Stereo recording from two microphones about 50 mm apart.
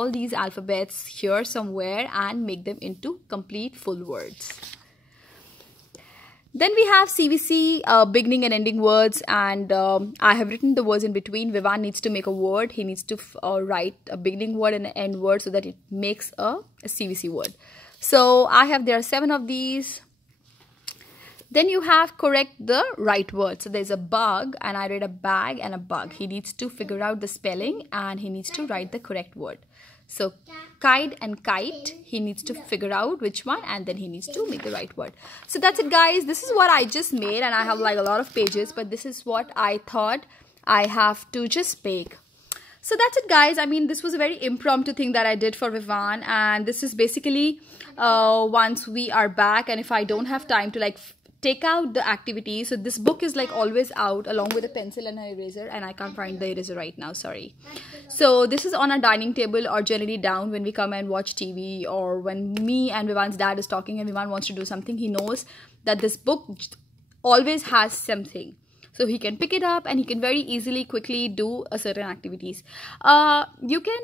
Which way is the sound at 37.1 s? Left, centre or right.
Left.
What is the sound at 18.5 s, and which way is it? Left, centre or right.
A woman's voice, left.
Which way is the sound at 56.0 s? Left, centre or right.
Left.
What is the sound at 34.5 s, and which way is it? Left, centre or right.
Speech, left.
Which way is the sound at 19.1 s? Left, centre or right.
Left.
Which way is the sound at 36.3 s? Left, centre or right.
Left.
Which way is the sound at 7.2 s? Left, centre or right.
Left.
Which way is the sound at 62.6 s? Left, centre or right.
Left.